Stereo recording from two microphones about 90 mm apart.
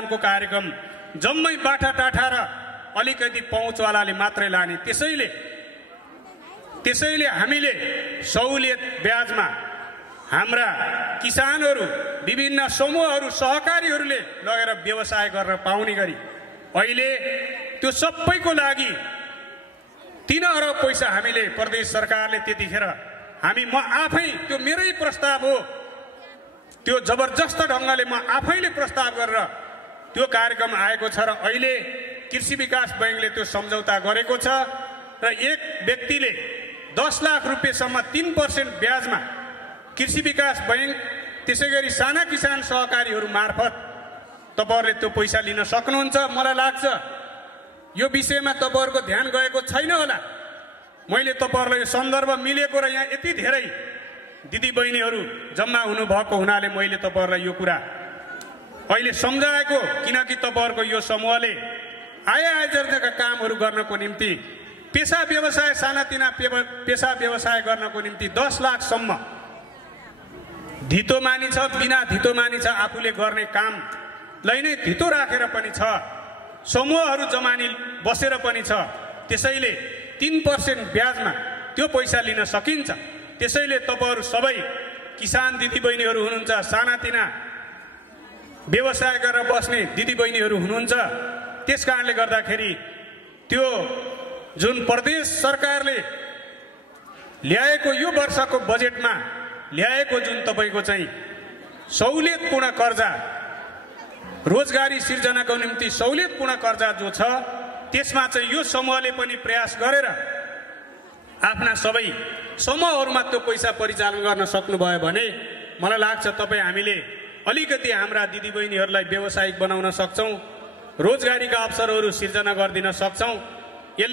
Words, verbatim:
को कार्यक्रम जम्मै बाठा टाठा र अलिकति पहुँचवालाले मात्रै लाने, त्यसैले त्यसैले हामीले सहुलियत ब्याजमा हाम्रा किसानहरू विभिन्न समूहहरू सहकारीहरूले लगेर व्यवसाय गर्न पाउने गरी अहिले त्यो सबैको लागि तीन अरब पैसा हामीले प्रदेश सरकारले त्यतिखेर हामी म आफै त्यो मेरै प्रस्ताव हो, त्यो जबरजस्त ढङ्गले म आफैले प्रस्ताव गरेर त्यो कार्यक्रम आएको छ र अहिले कृषि विकास बैंकले त्यो सम्झौता गरेको छ र एक व्यक्तिले दस लाख रुपियाँसम्म तीन पर्सेन्ट ब्याजमा कृषि विकास बैंक त्यसै गरी साना किसान सहकारीहरू मार्फत तपाईहरुले त्यो पैसा लिन सक्नुहुन्छ। मलाई लाग्छ यो विषयमा तपाईहरुको ध्यान गएको छैन होला। मैले तपाईहरुलाई यो सन्दर्भ मिलेको र यहाँ यति धेरै दिदी बहिनीहरू जम्मा हुनु भएको हुनाले मैले तपाईहरुलाई यो कुरा अहिले सम्झाएको, किनकि तपाईहरुको यो समूहले आय आर्जनका कामहरू गर्नको निम्ति पेशा व्यवसाय सानातिना पेशा व्यवसाय गर्नको निम्ति दस लाख सम्म धितो मानिछ, बिना धितो मानिछ आफूले गर्ने कामलाई नै धितो राखेर पनि छ, समूहहरू जमानी बसेर पनि छ। त्यसैले तीन पर्सेन्ट ब्याजमा त्यो पैसा लिन सकिन्छ। त्यसैले तपाईहरु सबै किसान दिदी बहिनीहरू हुनुहुन्छ, सानातिना व्यवसाय गरेर बस्ने दिदी बहिनीहरू हुनुहुन्छ, त्यसकारणले गर्दाखेरि त्यो जुन प्रदेश सरकारले ल्याएको यो वर्षको बजेटमा ल्याएको जुन तपाईको चाहिँ सहुलियतपूर्ण कर्जा, रोजगारी सिर्जनाको निम्ति सहुलियतपूर्ण कर्जा जो छ, त्यसमा चाहिँ यो समूहले पनि प्रयास गरेर आफ्ना सबै समूहहरुमा त्यो पैसा परिचालन गर्न सक्नुभयो भने मलाई लाग्छ तपाई हामीले अलिकति हाम्रा दिदीबहिनीहरूलाई व्यावसायिक बनाउन सक्छौं, रोजगारीका अवसरहरू सिर्जना गरिदिन सक्छौं।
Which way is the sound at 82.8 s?
20° right (ahead or behind).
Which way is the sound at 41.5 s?
15° right (ahead or behind).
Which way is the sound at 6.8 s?
20° right (ahead or behind).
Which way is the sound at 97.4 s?
20° right (ahead or behind).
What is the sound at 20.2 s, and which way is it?
A man's voice, 20° right (ahead or behind).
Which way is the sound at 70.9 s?
20° right (ahead or behind).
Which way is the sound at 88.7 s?
20° right (ahead or behind).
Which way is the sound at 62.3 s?
20° right (ahead or behind).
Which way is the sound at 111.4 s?
20° right (ahead or behind).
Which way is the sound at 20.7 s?
20° right (ahead or behind).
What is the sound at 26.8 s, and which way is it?
A man's voice, 20° right (ahead or behind).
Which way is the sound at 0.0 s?
20° right (ahead or behind).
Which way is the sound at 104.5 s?
20° right (ahead or behind).